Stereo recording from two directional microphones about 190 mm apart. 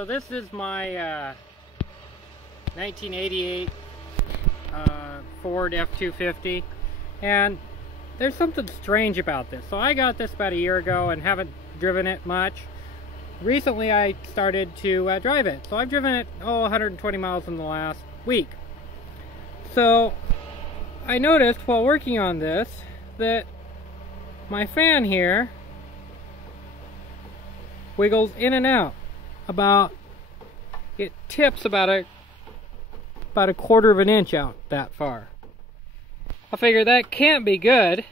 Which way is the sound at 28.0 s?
10° left (ahead or behind).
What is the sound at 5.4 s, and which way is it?
Speech, 20° left (ahead or behind).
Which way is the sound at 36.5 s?
Centre (ahead or behind).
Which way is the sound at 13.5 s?
30° left (ahead or behind).